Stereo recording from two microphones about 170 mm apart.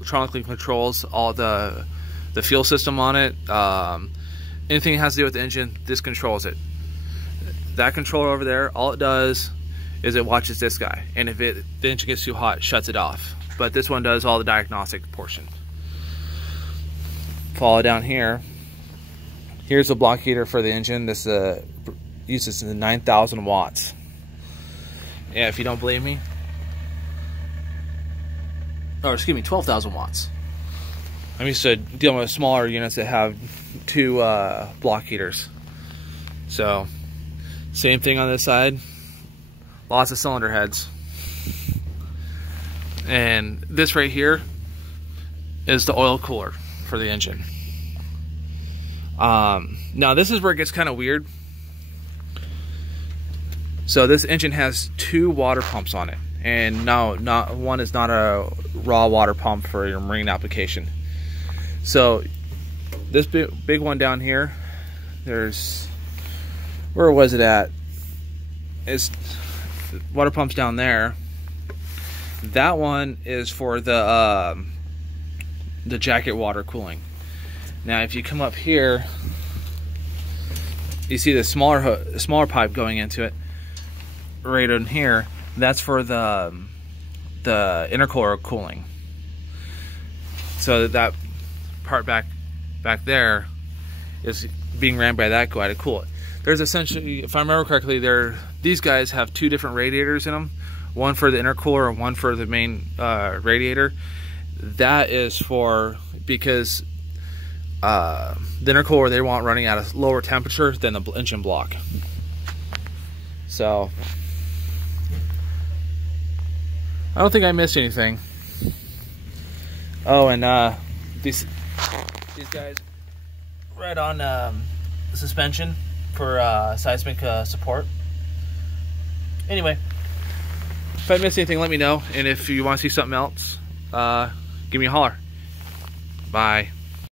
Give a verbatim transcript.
electronically controls all the the fuel system on it. Um, anything that has to do with the engine, this controls it. That controller over there, all it does is it watches this guy, and if it the engine gets too hot, it shuts it off. But this one does all the diagnostic portion. Follow down here. Here's the block heater for the engine. This uh, uses nine thousand watts. Yeah, if you don't believe me, or excuse me, twelve thousand watts. I'm used to dealing with smaller units that have two uh, block heaters. So, same thing on this side. Lots of cylinder heads. And this right here is the oil cooler for the engine. Um, now this is where it gets kind of weird. So this engine has two water pumps on it. And no, not one is not a raw water pump for your marine application. So this big, big one down here, there's, where was it at? It's water pumps down there. That one is for the um, the jacket water cooling. Now if you come up here, you see the smaller smaller pipe going into it right in here. That's for the the intercooler cooling. So that part back back there is being ran by that guy to cool it. There's essentially, if I remember correctly, there these guys have two different radiators in them, one for the intercooler and one for the main uh, radiator. That is for because uh, the intercooler they want running at a lower temperature than the engine block. So I don't think I missed anything. Oh, and uh, these these guys right on um, suspension for uh, seismic uh, support. Anyway, if I missed anything, let me know. And if you want to see something else, uh, give me a holler. Bye.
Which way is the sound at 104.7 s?
30° right (ahead or behind).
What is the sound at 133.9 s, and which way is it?
Speech, 30° right (ahead or behind).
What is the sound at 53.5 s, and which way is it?
Vehicle, 25° right (ahead or behind).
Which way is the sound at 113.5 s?
10° right (ahead or behind).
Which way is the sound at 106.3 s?
25° right (ahead or behind).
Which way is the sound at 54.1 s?
10° right (ahead or behind).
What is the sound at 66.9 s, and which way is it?
Speech, 20° right (ahead or behind).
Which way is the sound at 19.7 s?
10° right (ahead or behind).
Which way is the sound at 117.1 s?
25° right (ahead or behind).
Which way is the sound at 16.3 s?
30° right (ahead or behind).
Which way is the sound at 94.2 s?
30° right (ahead or behind).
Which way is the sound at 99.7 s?
15° right (ahead or behind).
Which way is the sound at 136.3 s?
5° right (ahead or behind).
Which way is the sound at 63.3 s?
25° right (ahead or behind).